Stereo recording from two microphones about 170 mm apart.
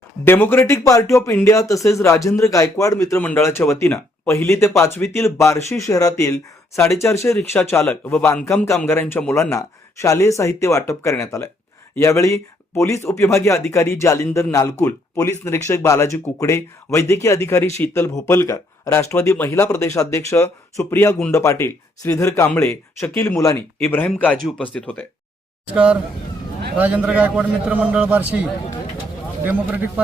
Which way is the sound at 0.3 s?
10° left (ahead or behind).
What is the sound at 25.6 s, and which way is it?
A man's voice, 10° right (ahead or behind).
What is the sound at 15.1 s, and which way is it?
Speech, 15° left (ahead or behind).